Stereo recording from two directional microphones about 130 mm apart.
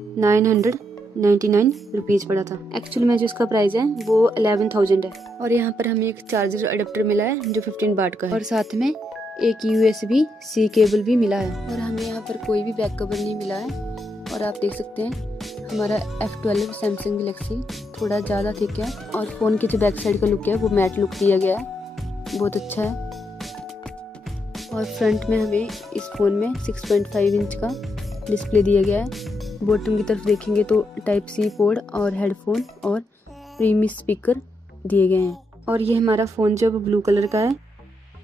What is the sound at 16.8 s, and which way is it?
Speech, 10° left (ahead or behind).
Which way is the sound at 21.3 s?
15° left (ahead or behind).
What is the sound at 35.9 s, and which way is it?
Speech, 25° right (ahead or behind).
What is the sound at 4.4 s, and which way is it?
Speech, 35° right (ahead or behind).